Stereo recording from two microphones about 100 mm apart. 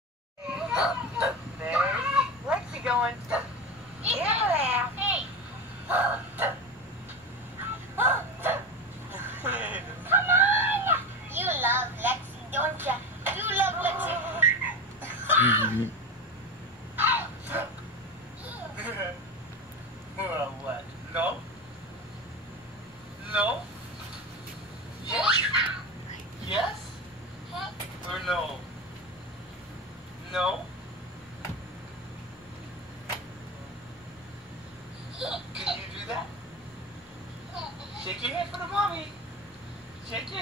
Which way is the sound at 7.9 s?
20° right (ahead or behind).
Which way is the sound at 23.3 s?
10° right (ahead or behind).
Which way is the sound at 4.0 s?
15° right (ahead or behind).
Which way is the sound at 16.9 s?
20° right (ahead or behind).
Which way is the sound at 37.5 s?
10° right (ahead or behind).